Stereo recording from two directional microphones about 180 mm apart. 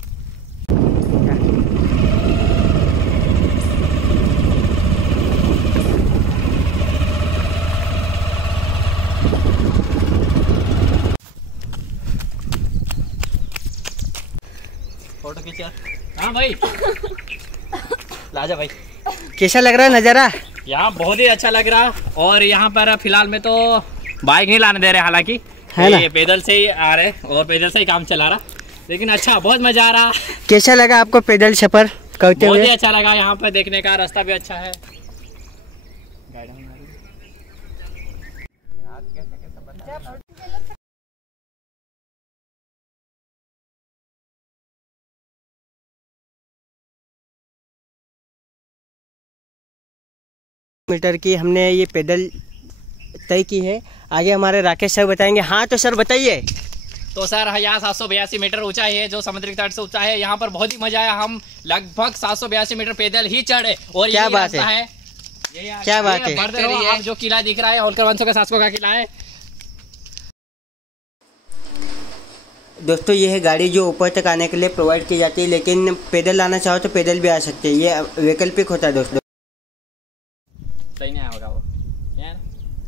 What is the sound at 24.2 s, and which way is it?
Speech, 15° left (ahead or behind).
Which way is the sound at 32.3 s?
35° left (ahead or behind).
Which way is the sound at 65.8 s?
Centre (ahead or behind).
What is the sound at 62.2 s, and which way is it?
Speech, 15° left (ahead or behind).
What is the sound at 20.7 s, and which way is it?
Speech, 35° left (ahead or behind).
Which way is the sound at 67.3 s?
10° right (ahead or behind).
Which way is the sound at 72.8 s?
15° left (ahead or behind).